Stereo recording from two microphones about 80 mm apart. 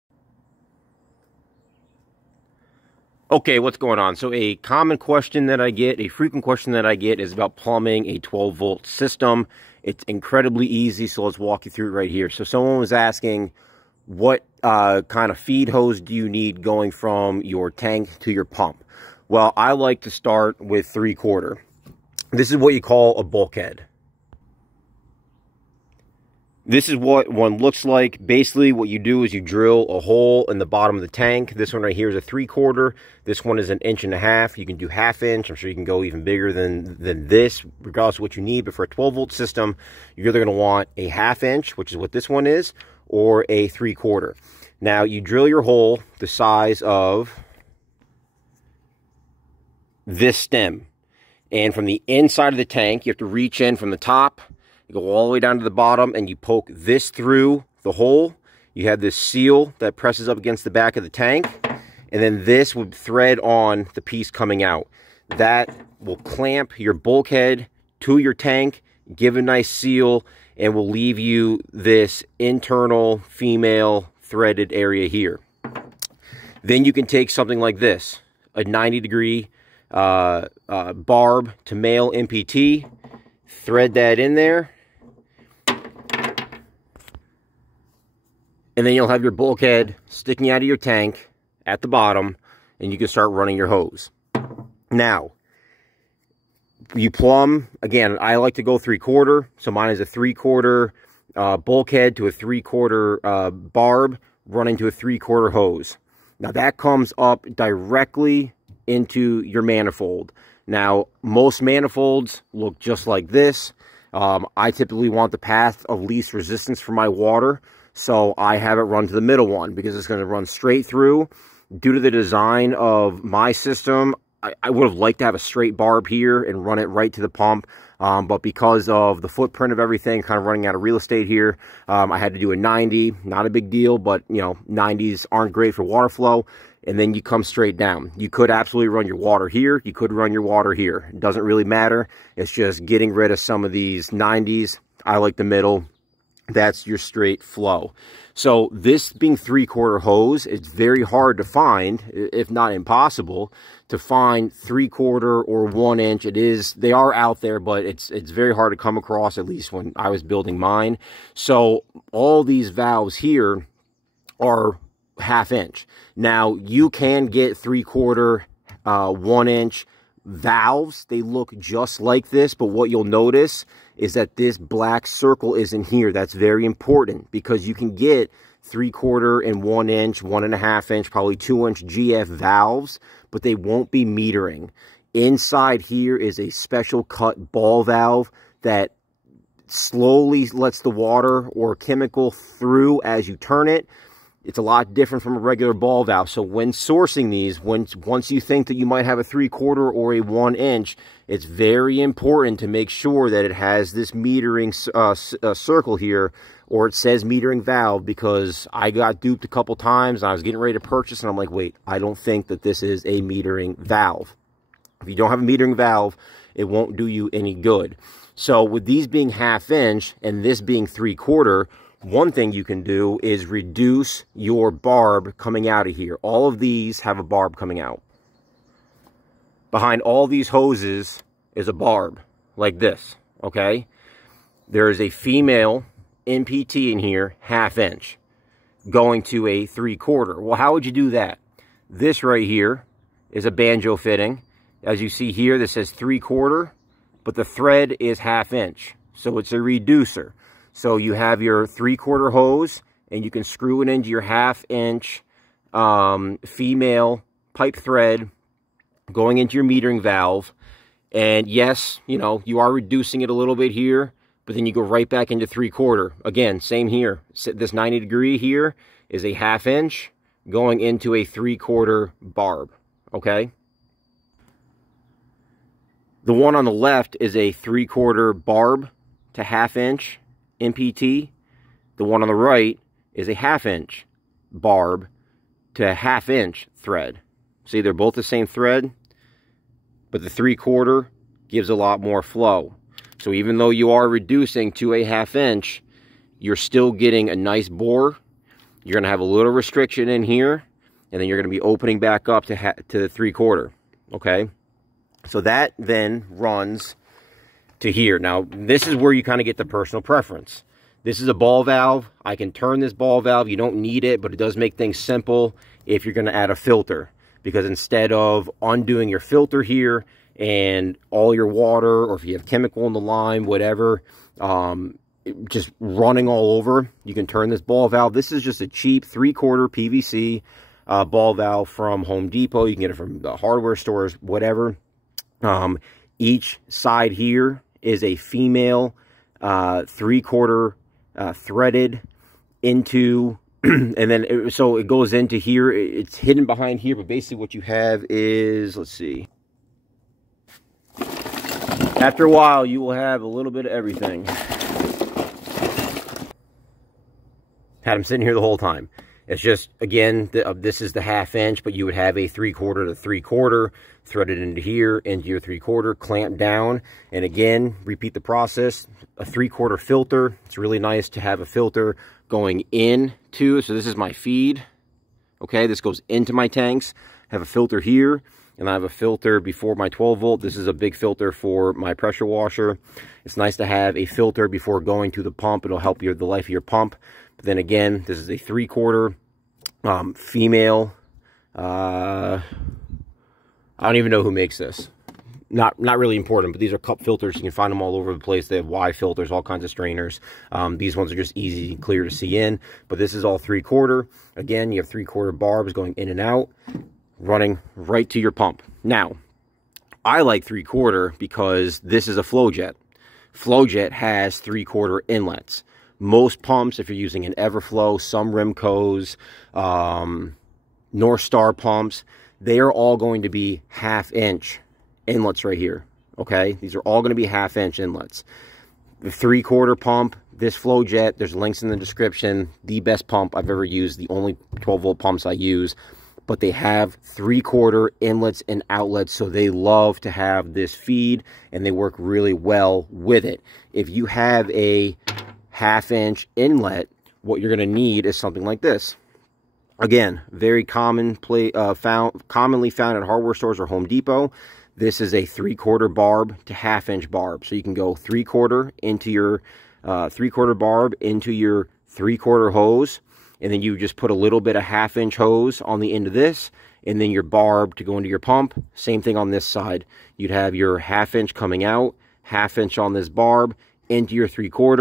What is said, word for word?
Okay, what's going on? So a common question that I get, a frequent question that I get is about plumbing a twelve volt system. It's incredibly easy, so let's walk you through it right here. So someone was asking, what uh, kind of feed hose do you need going from your tank to your pump? Well, I like to start with three quarter. This is what you call a bulkhead. This is what one looks like. Basically, what you do is you drill a hole in the bottom of the tank. This one right here is a three quarter. This one is an inch and a half. You can do half inch. I'm sure you can go even bigger than, than this, regardless of what you need. But for a twelve volt system, you're either going to want a half inch, which is what this one is, or a three quarter. Now, you drill your hole the size of this stem. And from the inside of the tank, you have to reach in from the top. You go all the way down to the bottom and you poke this through the hole. You have this seal that presses up against the back of the tank. And then this would thread on the piece coming out. That will clamp your bulkhead to your tank, give a nice seal, and will leave you this internal female threaded area here. Then you can take something like this, a ninety degree uh, uh, barb to male M P T, thread that in there, and then you'll have your bulkhead sticking out of your tank at the bottom, and you can start running your hose. Now, you plumb, again, I like to go three quarter, so mine is a three quarter uh, bulkhead to a three quarter uh, barb running to a three quarter hose. Now that comes up directly into your manifold. Now, most manifolds look just like this. Um, I typically want the path of least resistance for my water, so I have it run to the middle one because it's going to run straight through. Due to the design of my system, I, I would have liked to have a straight barb here and run it right to the pump. Um, but because of the footprint of everything, kind of running out of real estate here, um, I had to do a ninety. Not a big deal, but, you know, nineties aren't great for water flow. And then you come straight down. You could absolutely run your water here. You could run your water here. It doesn't really matter. It's just getting rid of some of these nineties. I like the middle. That's your straight flow. So this being three quarter hose, it's very hard to find, if not impossible, to find three quarter or one inch. It is, they are out there, but it's it's very hard to come across, at least when I was building mine. So all these valves here are half inch. Now you can get three quarter, uh, one inch valves. They look just like this, but what you'll notice is that this black circle is in here. That's very important because you can get three quarter and one inch, one and a half inch, probably two inch G F valves, but they won't be metering. Inside here is a special cut ball valve that slowly lets the water or chemical through as you turn it. It's a lot different from a regular ball valve. So when sourcing these, when, once you think that you might have a three quarter or a one inch, it's very important to make sure that it has this metering uh, uh, circle here, or it says metering valve, because I got duped a couple times. I was getting ready to purchase and I'm like, wait, I don't think that this is a metering valve. If you don't have a metering valve, it won't do you any good. So with these being half inch and this being three quarter, one thing you can do is reduce your barb coming out of here. All of these have a barb coming out. Behind all these hoses is a barb like this, okay? There is a female M P T in here, half inch, going to a three quarter. Well, how would you do that? This right here is a banjo fitting. As you see here, this says three quarter, but the thread is half inch. So it's a reducer. So you have your three quarter hose and you can screw it into your half inch um, female pipe thread going into your metering valve. And yes, you know, you are reducing it a little bit here, but then you go right back into three quarter. Again, same here. This ninety degree here is a half inch going into a three quarter barb, okay? The one on the left is a three quarter barb to half inch M P T. The one on the right is a half inch barb to half inch thread. See, they're both the same thread, but the three quarter gives a lot more flow. So even though you are reducing to a half inch, you're still getting a nice bore. You're going to have a little restriction in here, and then you're going to be opening back up to, ha to the three quarter, okay? So that then runs to here. Now, this is where you kind of get the personal preference. This is a ball valve. I can turn this ball valve. You don't need it, but it does make things simple if you're going to add a filter. Because instead of undoing your filter here and all your water, or if you have chemical in the line, whatever, um, just running all over, you can turn this ball valve. This is just a cheap three quarter P V C uh, ball valve from Home Depot. You can get it from the hardware stores, whatever. Um, each side here is a female uh, three quarter uh, threaded into, and then it, so it goes into here. It's hidden behind here, but basically what you have is, let's see. After a while, you will have a little bit of everything. Had them sitting here the whole time. It's just, again, the, uh, this is the half inch, but you would have a three quarter to three quarter threaded into here, into your three quarter, clamped down. And again, repeat the process. A three quarter filter. It's really nice to have a filter going into. So this is my feed. Okay, this goes into my tanks. I have a filter here, and I have a filter before my twelve volt. This is a big filter for my pressure washer. It's nice to have a filter before going to the pump. It'll help your the life of your pump. But then again, this is a three quarter um, female. Uh, I don't even know who makes this. Not not really important, but these are cup filters. You can find them all over the place. They have Y filters, all kinds of strainers. Um, these ones are just easy and clear to see in. But this is all three quarter. Again, you have three quarter barbs going in and out, running right to your pump. Now, I like three quarter because this is a FlowJet. FlowJet has three quarter inlets. Most pumps, if you're using an Everflow, some Rimcos, um, North Star pumps, they are all going to be half inch inlets right here. Okay, these are all going to be half inch inlets. The three quarter pump, this FlowJet, there's links in the description. The best pump I've ever used, the only twelve volt pumps I use. But they have three quarter inlets and outlets, so they love to have this feed, and they work really well with it. If you have a half inch inlet, what you're going to need is something like this. Again, very common play, uh, found, commonly found at hardware stores or Home Depot. This is a three quarter barb to half inch barb. So you can go three quarter into your uh, three quarter barb into your three quarter hose. And then you just put a little bit of half inch hose on the end of this, and then your barb to go into your pump. Same thing on this side. You'd have your half inch coming out, half inch on this barb, into your three quarter.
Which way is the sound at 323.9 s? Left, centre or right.
Left.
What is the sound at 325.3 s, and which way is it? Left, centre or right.
Speech, left.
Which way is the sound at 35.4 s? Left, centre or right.
Left.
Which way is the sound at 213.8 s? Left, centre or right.
Left.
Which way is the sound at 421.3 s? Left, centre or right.
Centre.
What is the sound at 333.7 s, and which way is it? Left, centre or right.
Speech, left.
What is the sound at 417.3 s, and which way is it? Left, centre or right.
Speech, left.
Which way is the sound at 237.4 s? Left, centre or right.
Left.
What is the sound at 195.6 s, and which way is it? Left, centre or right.
Speech, left.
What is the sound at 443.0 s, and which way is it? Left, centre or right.
Speech, left.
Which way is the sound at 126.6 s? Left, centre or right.
Left.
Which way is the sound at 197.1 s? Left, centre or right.
Left.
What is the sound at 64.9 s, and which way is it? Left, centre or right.
Speech, left.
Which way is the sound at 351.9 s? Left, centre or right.
Centre.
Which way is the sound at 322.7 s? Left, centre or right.
Left.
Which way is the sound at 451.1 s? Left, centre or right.
Left.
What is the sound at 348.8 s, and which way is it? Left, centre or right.
Speech, centre.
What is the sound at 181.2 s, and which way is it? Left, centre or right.
Speech, left.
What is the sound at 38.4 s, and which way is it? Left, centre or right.
Speech, left.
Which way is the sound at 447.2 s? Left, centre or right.
Left.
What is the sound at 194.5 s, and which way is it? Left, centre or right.
Speech, left.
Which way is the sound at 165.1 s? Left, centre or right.
Left.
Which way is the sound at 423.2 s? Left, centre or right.
Left.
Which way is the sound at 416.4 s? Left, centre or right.
Centre.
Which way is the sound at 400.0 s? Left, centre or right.
Left.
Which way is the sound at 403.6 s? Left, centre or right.
Left.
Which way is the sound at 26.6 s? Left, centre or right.
Left.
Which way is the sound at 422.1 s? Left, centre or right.
Left.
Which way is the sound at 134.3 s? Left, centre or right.
Left.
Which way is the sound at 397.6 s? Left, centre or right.
Left.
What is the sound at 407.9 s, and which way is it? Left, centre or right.
Speech, left.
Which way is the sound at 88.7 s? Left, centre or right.
Left.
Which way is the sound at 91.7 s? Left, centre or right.
Left.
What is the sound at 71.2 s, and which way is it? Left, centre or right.
Speech, left.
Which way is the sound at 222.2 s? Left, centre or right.
Left.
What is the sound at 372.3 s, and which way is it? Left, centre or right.
Speech, centre.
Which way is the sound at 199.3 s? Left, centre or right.
Left.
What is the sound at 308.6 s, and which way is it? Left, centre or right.
Speech, left.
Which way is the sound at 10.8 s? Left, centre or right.
Left.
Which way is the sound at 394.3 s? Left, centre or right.
Left.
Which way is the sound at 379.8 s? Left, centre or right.
Left.